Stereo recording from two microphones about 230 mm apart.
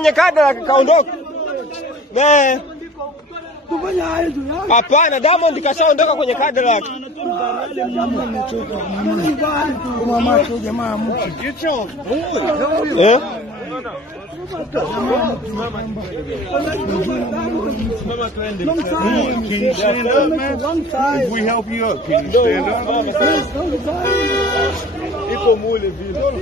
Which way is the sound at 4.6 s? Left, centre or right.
Left.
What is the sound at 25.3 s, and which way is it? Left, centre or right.
Speech, left.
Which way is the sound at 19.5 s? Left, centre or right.
Left.